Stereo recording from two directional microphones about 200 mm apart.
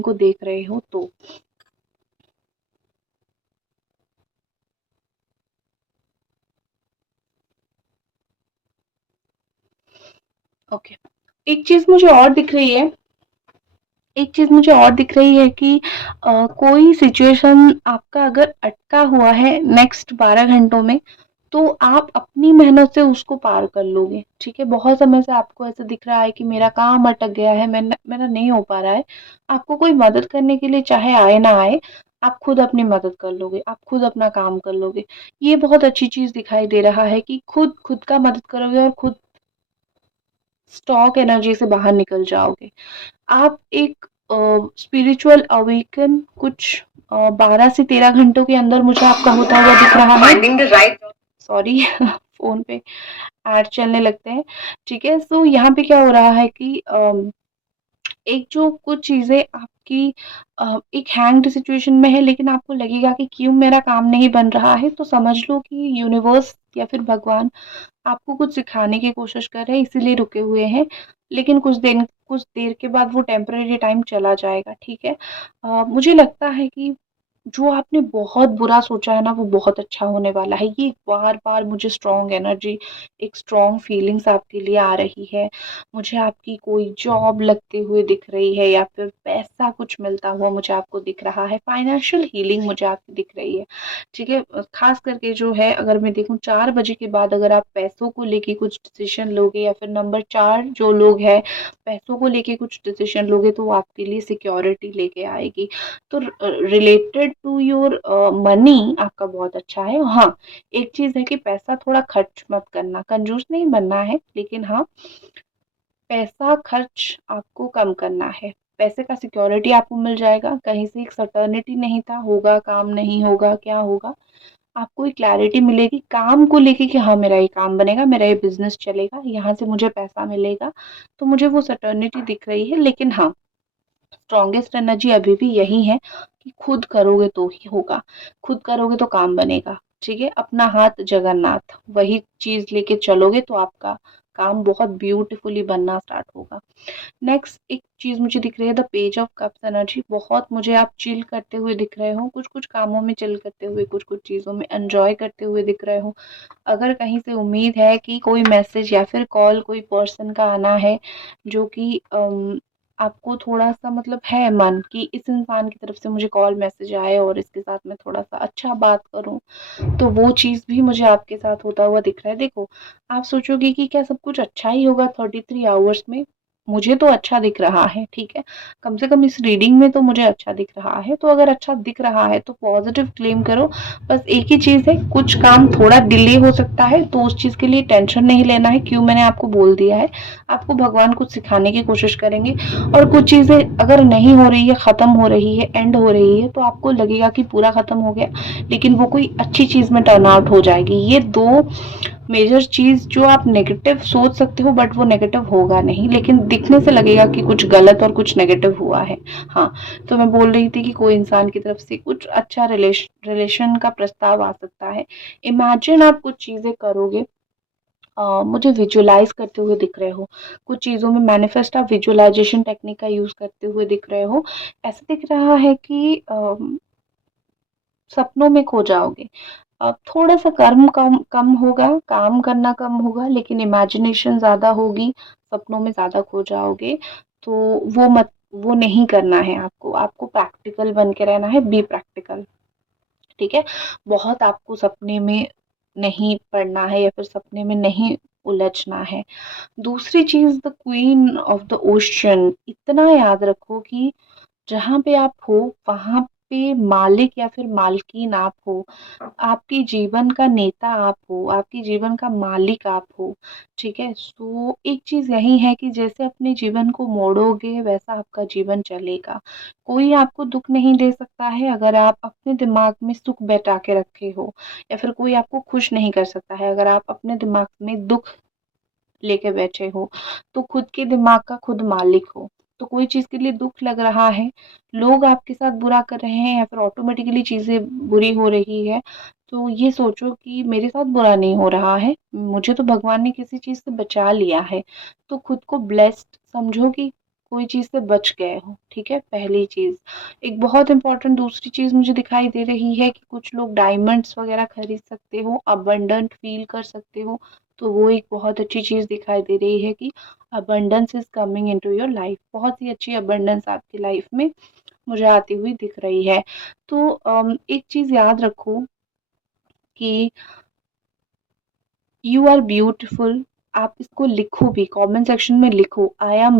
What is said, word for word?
को देख रहे हो तो। ओके, एक चीज मुझे और दिख रही है एक चीज मुझे और दिख रही है कि आ, कोई सिचुएशन आपका अगर अटका हुआ है नेक्स्ट बारह घंटों में, तो आप अपनी मेहनत से उसको पार कर लोगे। ठीक है, बहुत समय से आपको ऐसा दिख रहा है कि मेरा काम अटक गया है, मैं मेरा नहीं हो पा रहा है, आपको कोई मदद करने के लिए चाहे आए ना आए, आप खुद अपनी मदद कर लोगे, आप खुद अपना काम कर लोगे। ये बहुत अच्छी चीज दिखाई दे रहा है कि खुद खुद का मदद करोगे और खुद स्टॉक एनर्जी से बाहर निकल जाओगे। आप एक स्पिरिचुअल अवेकन कुछ बारह से तेरह घंटों के अंदर मुझे आपका होता हुआ दिख रहा है। सॉरी फोन पे ऐड चलने लगते हैं। ठीक है, सो यहाँ पे क्या हो रहा है कि uh, एक जो कुछ चीजें आपकी uh, एक हैंग्ड सिचुएशन में है, लेकिन आपको लगेगा कि क्यों मेरा काम नहीं बन रहा है, तो समझ लो कि यूनिवर्स या फिर भगवान आपको कुछ सिखाने की कोशिश कर रहे हैं, इसीलिए रुके हुए हैं। लेकिन कुछ दिन कुछ देर के बाद वो टेम्परेरी टाइम चला जाएगा। ठीक है, uh, मुझे लगता है कि जो आपने बहुत बुरा सोचा है ना, वो बहुत अच्छा होने वाला है। ये बार बार मुझे स्ट्रॉन्ग एनर्जी, एक स्ट्रॉन्ग फीलिंग्स आपके लिए आ रही है। मुझे आपकी कोई जॉब लगते हुए दिख रही है, या फिर पैसा कुछ मिलता हुआ मुझे आपको दिख रहा है। फाइनेंशियल हीलिंग मुझे आपकी दिख रही है। ठीक है, खास करके जो है, अगर मैं देखूं चार बजे के बाद अगर आप पैसों को लेके कुछ डिसीजन लोगे, या फिर नंबर चार जो लोग हैं पैसों को लेके कुछ डिसीजन लोगे, तो वो आपके लिए सिक्योरिटी लेके आएगी। तो रिलेटेड टू योर मनी आपका बहुत अच्छा है। हाँ, एक चीज है कि पैसा थोड़ा खर्च मत करना, कंजूस नहीं बनना है, लेकिन हाँ पैसा खर्च आपको कम करना है। पैसे का सिक्योरिटी आपको मिल जाएगा, कहीं से एक सर्टेनिटी नहीं था, होगा काम नहीं होगा क्या होगा, आपको एक क्लैरिटी मिलेगी काम को लेके कि हाँ मेरा ये काम बनेगा, मेरा ये बिजनेस चलेगा, यहाँ से मुझे पैसा मिलेगा। तो मुझे वो सर्टेनिटी दिख रही है। लेकिन हाँ, स्ट्रॉन्गेस्ट एनर्जी अभी भी यही है कि खुद करोगे तो ही होगा, खुद करोगे तो काम बनेगा। ठीक है, अपना हाथ जगन्नाथ, वही चीज लेके चलोगे तो आपका काम बहुत ब्यूटीफुली बनना स्टार्ट होगा। नेक्स्ट एक चीज मुझे दिख रही है, the page of cups energy. बहुत मुझे आप चिल करते हुए दिख रहे हो, कुछ कुछ कामों में चिल करते हुए, कुछ कुछ चीजों में एंजॉय करते हुए दिख रहे हो। अगर कहीं से उम्मीद है कि कोई मैसेज या फिर कॉल कोई पर्सन का आना है जो कि आपको थोड़ा सा मतलब है मन कि इस इंसान की तरफ से मुझे कॉल मैसेज आए और इसके साथ मैं थोड़ा सा अच्छा बात करूं, तो वो चीज़ भी मुझे आपके साथ होता हुआ दिख रहा है। देखो, आप सोचोगे कि क्या सब कुछ अच्छा ही होगा थर्टी थ्री आवर्स में? मुझे तो अच्छा दिख रहा है, ठीक है? कम से कम इस रीडिंग में तो मुझे अच्छा दिख रहा है। तो अगर अच्छा दिख रहा है तो पॉजिटिव क्लेम करो। बस एक ही चीज़ है, कुछ काम थोड़ा डिले हो सकता है, तो उस चीज़ के लिए टेंशन नहीं लेना है। क्यों, मैंने आपको बोल दिया है, आपको भगवान कुछ सिखाने की कोशिश करेंगे। और कुछ चीज़ें अगर नहीं हो रही है, ख़त्म हो रही है, एंड हो रही है, तो आपको लगेगा कि पूरा ख़त्म हो गया, लेकिन वो कोई अच्छी चीज़ में टर्न आउट हो जाएगी। ये दो मेजर चीज़ जो आप नेगेटिव सोच सकते हो, बट वो नेगेटिव होगा नहीं, लेकिन दिखने से लगेगा कि कुछ गलत और कुछ नेगेटिव हुआ है। हाँ, तो मैं बोल रही थी कि कोई इंसान की तरफ से कुछ अच्छा रिलेशन रिलेशन का प्रस्ताव आ सकता है। इमेजिन आप कुछ चीज़ें करोगे, Uh, मुझे विजुअलाइज करते हुए दिख रहे हो, कुछ चीज़ों में मैनिफेस्ट आप विजुअलाइजेशन टेक्निक का यूज़ करते हुए दिख रहे हो। ऐसा दिख रहा है कि uh, सपनों में खो जाओगे। अब थोड़ा सा कर्म कम कम होगा, काम करना कम होगा, लेकिन इमेजिनेशन ज़्यादा होगी, सपनों में ज़्यादा खो जाओगे। तो वो मत वो नहीं करना है आपको। आपको प्रैक्टिकल बन के रहना है, बी प्रैक्टिकल, ठीक है? बहुत आपको सपने में नहीं पढ़ना है या फिर सपने में नहीं उलझना है। दूसरी चीज़, the queen of the ocean, इतना याद रखो कि जहाँ पे आप हो वहाँ पे मालिक या फिर मालकिन आप हो, आपकी जीवन का नेता आप हो, आपकी जीवन का मालिक आप हो, ठीक है? सो एक चीज़ यही है कि जैसे अपने जीवन को मोड़ोगे वैसा आपका जीवन चलेगा। कोई आपको दुख नहीं दे सकता है अगर आप अपने दिमाग में सुख बैठा के रखे हो, या फिर कोई आपको खुश नहीं कर सकता है अगर आप अपने दिमाग में दुख लेके बैठे हो। तो खुद के दिमाग का खुद मालिक हो। तो कोई चीज़ के लिए दुख लग रहा है, लोग आपके साथ बुरा कर रहे हैं या फिर ऑटोमेटिकली चीज़ें बुरी हो रही है, तो ये सोचो कि मेरे साथ बुरा नहीं हो रहा है, मुझे तो भगवान ने किसी चीज़ से बचा लिया है। तो खुद को ब्लेस्ड समझो कि कोई चीज़ से बच गए हो, ठीक है? पहली चीज़। एक बहुत इंपॉर्टेंट दूसरी चीज़ मुझे दिखाई दे रही है कि कुछ लोग डायमंड्स वगैरह खरीद सकते हो, अबंडेंट फील कर सकते हो। तो वो एक बहुत अच्छी चीज़ दिखाई दे रही है कि abundance is coming into your life. बहुत ही अच्छी अबंडेंस आपकी लाइफ में मुझे आती हुई दिख रही है। तो एक चीज़ याद रखो कि यू आर ब्यूटिफुल। आप इसको लिखो भी, कमेंट सेक्शन में लिखो, आई एम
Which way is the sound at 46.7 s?
45° right (ahead or behind).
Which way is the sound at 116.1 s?
35° right (ahead or behind).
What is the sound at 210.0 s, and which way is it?
Speech, 40° right (ahead or behind).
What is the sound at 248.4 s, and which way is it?
A woman's voice, 35° right (ahead or behind).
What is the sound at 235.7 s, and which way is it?
A woman's voice, 35° right (ahead or behind).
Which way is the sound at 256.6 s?
30° right (ahead or behind).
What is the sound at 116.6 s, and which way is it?
A woman's voice, 35° right (ahead or behind).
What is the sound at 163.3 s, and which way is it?
A woman's voice, 40° right (ahead or behind).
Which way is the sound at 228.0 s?
30° right (ahead or behind).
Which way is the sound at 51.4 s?
40° right (ahead or behind).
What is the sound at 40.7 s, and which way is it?
Speech, 35° right (ahead or behind).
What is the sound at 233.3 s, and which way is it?
A woman's voice, 25° right (ahead or behind).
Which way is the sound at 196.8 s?
25° right (ahead or behind).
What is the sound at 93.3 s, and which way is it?
A woman's voice, 30° right (ahead or behind).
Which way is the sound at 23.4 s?
35° right (ahead or behind).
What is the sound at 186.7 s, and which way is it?
A woman's voice, 35° right (ahead or behind).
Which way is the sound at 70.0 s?
40° right (ahead or behind).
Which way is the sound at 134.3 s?
35° right (ahead or behind).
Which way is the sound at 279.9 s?
30° right (ahead or behind).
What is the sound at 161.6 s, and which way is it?
Speech, 45° right (ahead or behind).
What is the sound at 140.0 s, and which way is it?
Speech, 40° right (ahead or behind).